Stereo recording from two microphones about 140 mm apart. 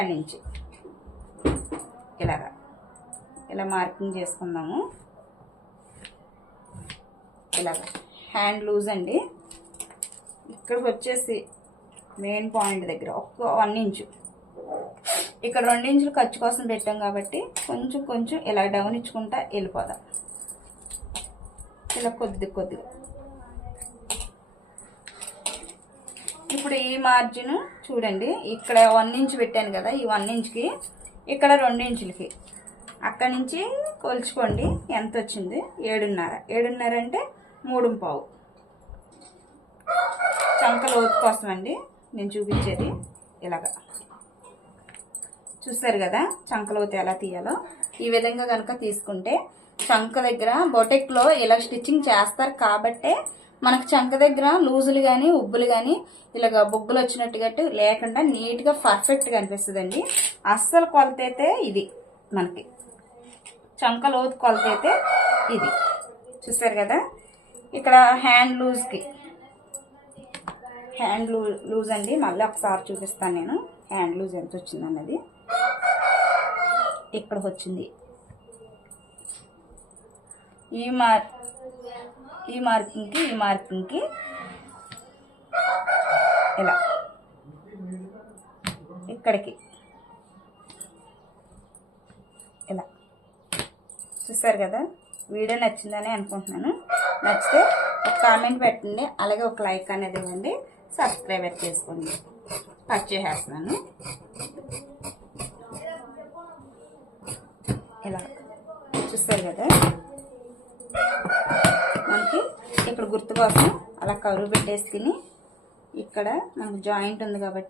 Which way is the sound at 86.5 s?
10° left (ahead or behind).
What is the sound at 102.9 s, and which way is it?
Speech, 10° left (ahead or behind).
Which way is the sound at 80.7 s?
10° left (ahead or behind).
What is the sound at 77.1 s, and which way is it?
A woman's voice, 20° left (ahead or behind).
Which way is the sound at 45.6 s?
10° left (ahead or behind).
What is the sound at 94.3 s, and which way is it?
Speech, 15° left (ahead or behind).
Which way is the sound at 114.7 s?
25° left (ahead or behind).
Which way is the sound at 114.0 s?
35° left (ahead or behind).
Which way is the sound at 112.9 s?
20° left (ahead or behind).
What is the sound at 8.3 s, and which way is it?
A woman's voice, 25° left (ahead or behind).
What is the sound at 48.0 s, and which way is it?
A woman's voice, 25° left (ahead or behind).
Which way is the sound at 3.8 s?
15° left (ahead or behind).